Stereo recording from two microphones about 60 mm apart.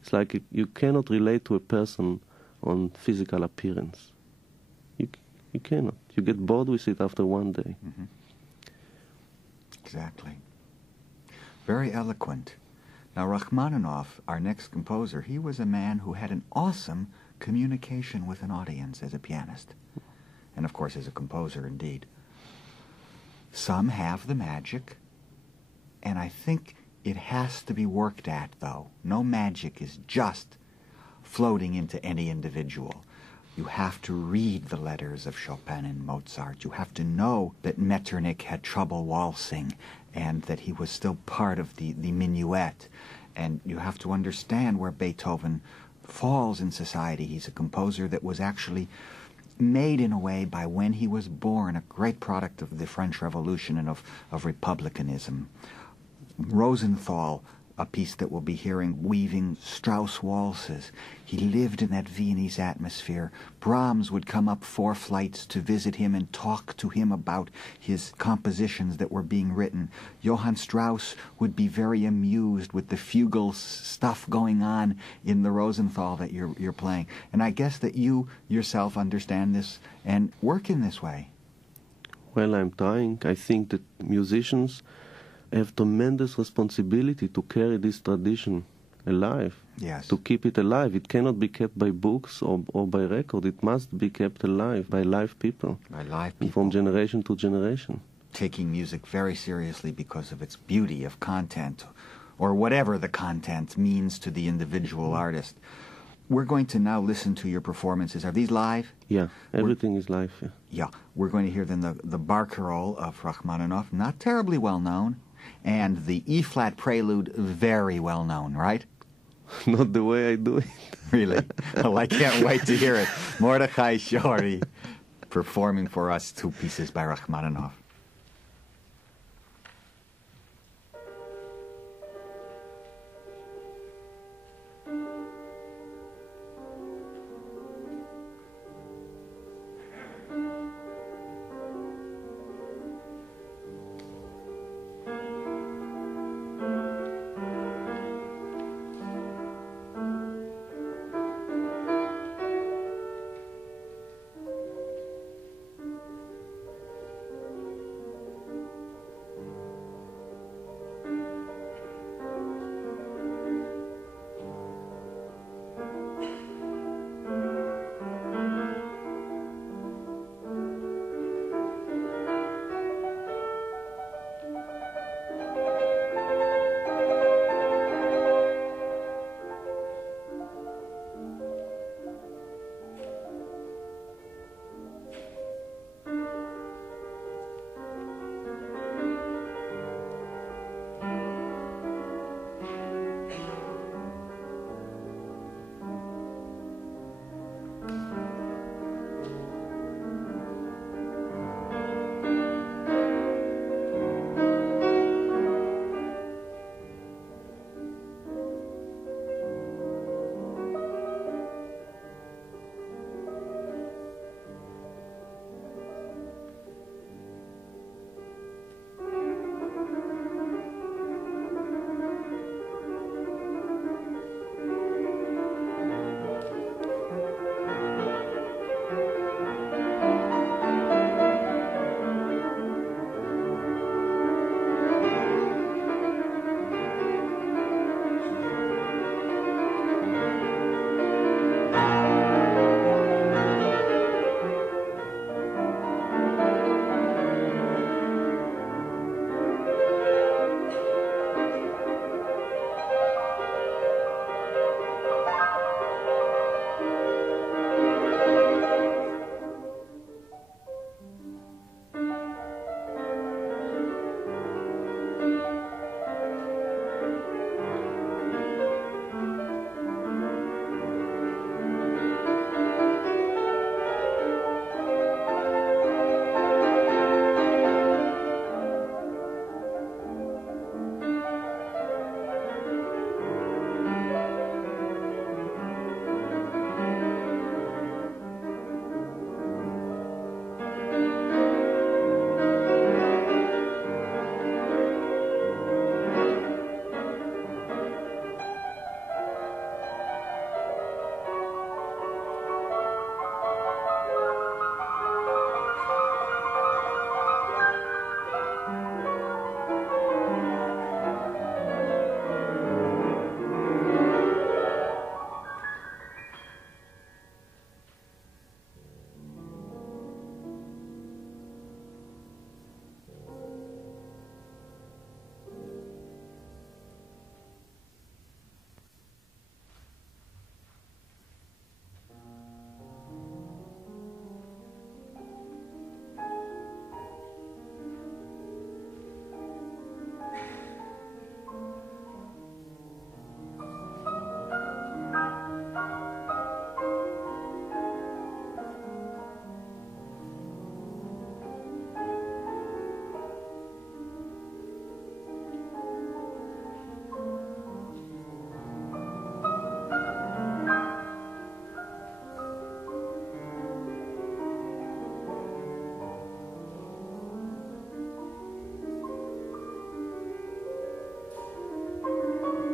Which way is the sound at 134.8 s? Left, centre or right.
Left.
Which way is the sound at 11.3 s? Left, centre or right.
Centre.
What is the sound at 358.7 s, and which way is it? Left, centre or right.
Music, left.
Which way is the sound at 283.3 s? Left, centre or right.
Left.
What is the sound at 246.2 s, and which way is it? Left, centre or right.
Music, left.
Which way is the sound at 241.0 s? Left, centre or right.
Left.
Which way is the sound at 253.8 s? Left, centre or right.
Left.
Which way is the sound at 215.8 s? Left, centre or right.
Left.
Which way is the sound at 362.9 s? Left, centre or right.
Left.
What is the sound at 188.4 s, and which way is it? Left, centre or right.
Music, left.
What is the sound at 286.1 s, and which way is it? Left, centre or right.
Music, left.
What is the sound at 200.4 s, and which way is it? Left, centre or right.
Music, left.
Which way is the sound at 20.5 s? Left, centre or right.
Centre.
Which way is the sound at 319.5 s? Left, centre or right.
Centre.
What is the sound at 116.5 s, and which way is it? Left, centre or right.
Speech, centre.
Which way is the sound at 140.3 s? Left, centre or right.
Left.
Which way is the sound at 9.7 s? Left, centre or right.
Centre.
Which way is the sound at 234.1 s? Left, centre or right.
Left.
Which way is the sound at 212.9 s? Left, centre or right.
Left.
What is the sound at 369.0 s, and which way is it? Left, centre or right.
Music, left.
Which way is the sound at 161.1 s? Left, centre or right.
Left.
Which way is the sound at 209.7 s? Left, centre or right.
Left.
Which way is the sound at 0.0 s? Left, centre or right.
Centre.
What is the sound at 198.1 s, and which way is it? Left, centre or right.
Music, left.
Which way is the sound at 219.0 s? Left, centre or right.
Left.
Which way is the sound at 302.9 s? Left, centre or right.
Left.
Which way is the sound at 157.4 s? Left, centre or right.
Left.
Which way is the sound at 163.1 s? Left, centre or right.
Left.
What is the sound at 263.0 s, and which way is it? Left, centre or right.
Music, left.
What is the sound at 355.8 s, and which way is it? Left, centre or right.
Music, left.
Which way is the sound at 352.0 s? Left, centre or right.
Left.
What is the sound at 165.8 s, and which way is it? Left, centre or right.
Music, left.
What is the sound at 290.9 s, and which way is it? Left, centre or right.
Music, left.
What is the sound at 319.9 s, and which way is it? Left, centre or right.
Music, left.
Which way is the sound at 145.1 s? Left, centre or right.
Left.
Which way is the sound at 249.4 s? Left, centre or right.
Left.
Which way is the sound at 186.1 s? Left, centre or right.
Left.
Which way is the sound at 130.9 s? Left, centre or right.
Left.